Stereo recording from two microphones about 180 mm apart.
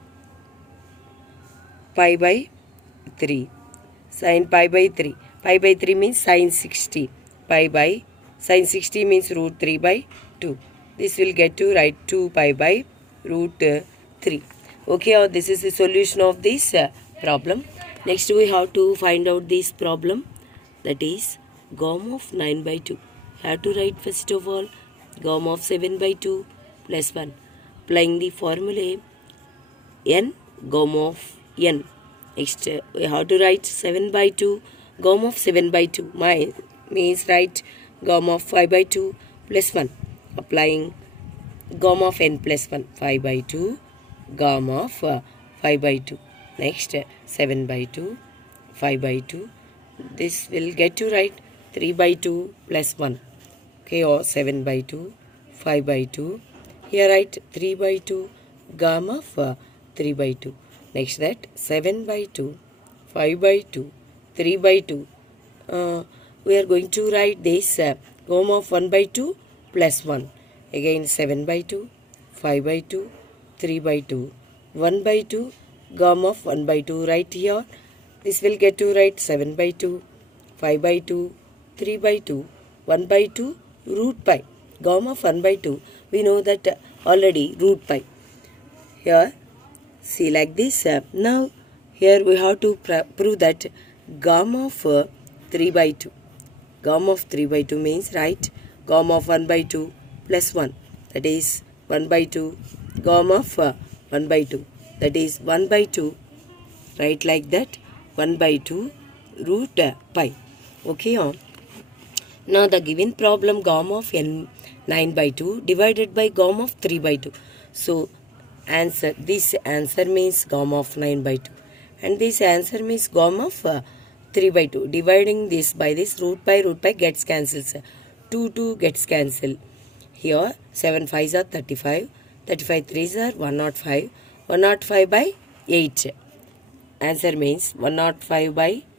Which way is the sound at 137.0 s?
60° left (ahead or behind).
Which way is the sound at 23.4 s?
55° left (ahead or behind).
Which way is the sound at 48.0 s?
40° left (ahead or behind).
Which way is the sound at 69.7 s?
70° left (ahead or behind).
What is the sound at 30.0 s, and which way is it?
Speech, 55° left (ahead or behind).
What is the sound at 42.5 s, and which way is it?
Speech, 60° left (ahead or behind).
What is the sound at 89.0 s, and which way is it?
Speech, 65° left (ahead or behind).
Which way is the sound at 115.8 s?
60° left (ahead or behind).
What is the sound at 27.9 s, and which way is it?
Speech, 60° left (ahead or behind).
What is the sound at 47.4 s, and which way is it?
Speech, 55° left (ahead or behind).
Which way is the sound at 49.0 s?
65° left (ahead or behind).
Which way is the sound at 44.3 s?
65° left (ahead or behind).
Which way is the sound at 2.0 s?
65° left (ahead or behind).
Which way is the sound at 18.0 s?
60° left (ahead or behind).